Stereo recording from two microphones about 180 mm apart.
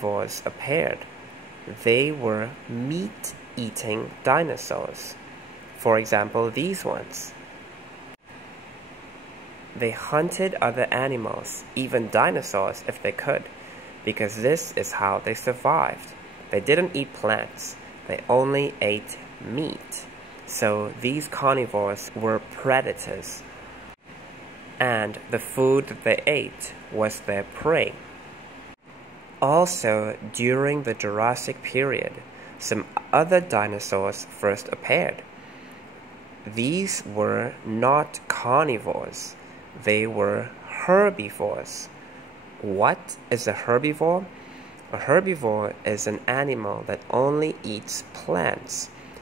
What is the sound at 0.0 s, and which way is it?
Speech, 20° right (ahead or behind).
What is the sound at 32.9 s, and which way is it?
Speech, 15° right (ahead or behind).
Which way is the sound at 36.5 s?
20° right (ahead or behind).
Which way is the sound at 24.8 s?
10° right (ahead or behind).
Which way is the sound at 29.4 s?
15° right (ahead or behind).